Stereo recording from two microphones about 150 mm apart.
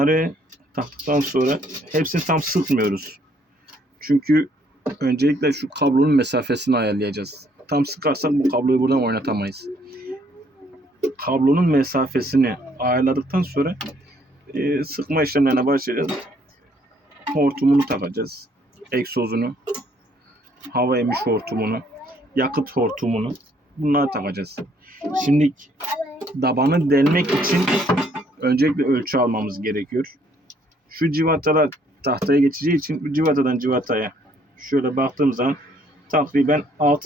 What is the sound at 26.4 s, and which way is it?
Speech, 90° right.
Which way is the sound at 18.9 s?
90° right.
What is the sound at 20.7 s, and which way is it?
Speech, 90° right.